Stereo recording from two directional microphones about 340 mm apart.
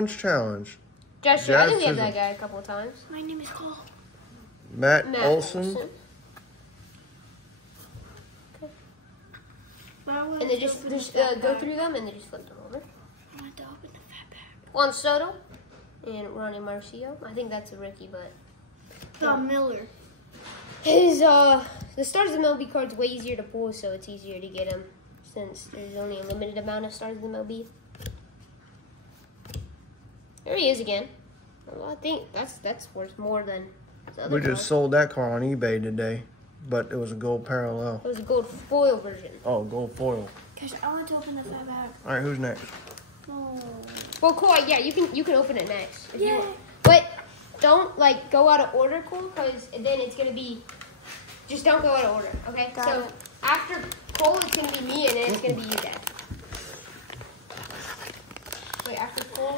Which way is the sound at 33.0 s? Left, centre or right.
Left.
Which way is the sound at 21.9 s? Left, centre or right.
Left.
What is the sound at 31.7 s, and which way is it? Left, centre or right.
A woman's voice, left.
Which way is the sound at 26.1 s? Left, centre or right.
Left.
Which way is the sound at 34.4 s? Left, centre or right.
Centre.